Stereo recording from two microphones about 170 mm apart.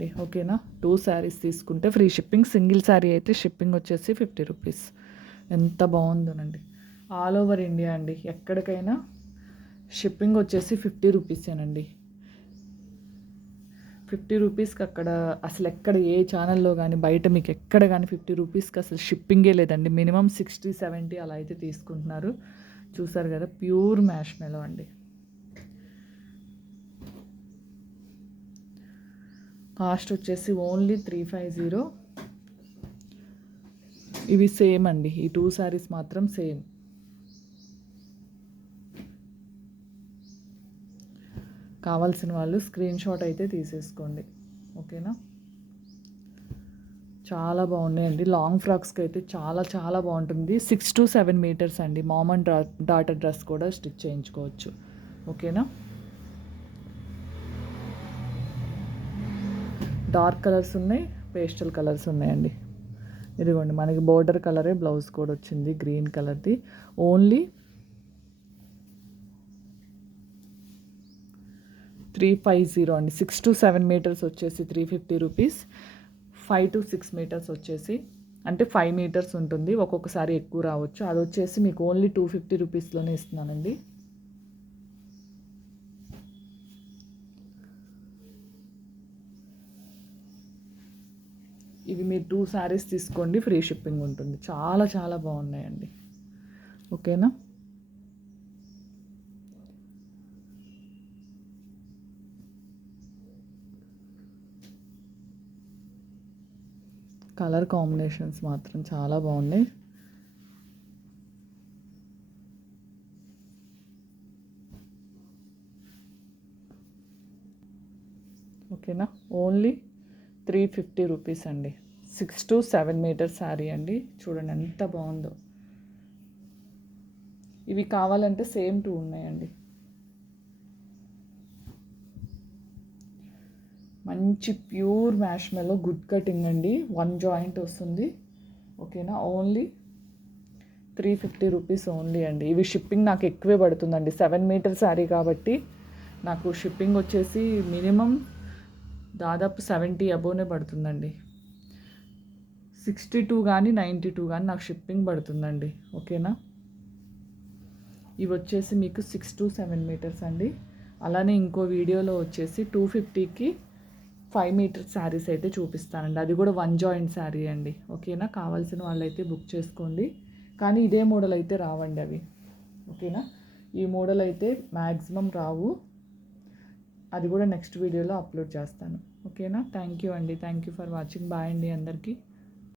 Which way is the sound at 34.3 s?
40° right (ahead or behind).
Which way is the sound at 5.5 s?
45° right (ahead or behind).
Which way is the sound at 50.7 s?
55° right (ahead or behind).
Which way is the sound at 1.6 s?
50° right (ahead or behind).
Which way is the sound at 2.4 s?
90° right.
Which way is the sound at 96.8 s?
30° right (ahead or behind).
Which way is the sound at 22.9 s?
10° right (ahead or behind).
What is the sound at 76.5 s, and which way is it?
A woman's voice, 25° right (ahead or behind).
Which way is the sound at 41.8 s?
25° right (ahead or behind).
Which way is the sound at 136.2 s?
30° left (ahead or behind).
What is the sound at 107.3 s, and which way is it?
Speech, 20° right (ahead or behind).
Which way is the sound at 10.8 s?
20° right (ahead or behind).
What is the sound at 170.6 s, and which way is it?
Speech, 20° left (ahead or behind).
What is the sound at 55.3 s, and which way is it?
Speech, centre (ahead or behind).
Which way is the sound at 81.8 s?
40° left (ahead or behind).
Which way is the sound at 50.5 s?
25° right (ahead or behind).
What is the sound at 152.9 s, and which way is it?
A woman's voice, 15° right (ahead or behind).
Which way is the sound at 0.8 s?
40° right (ahead or behind).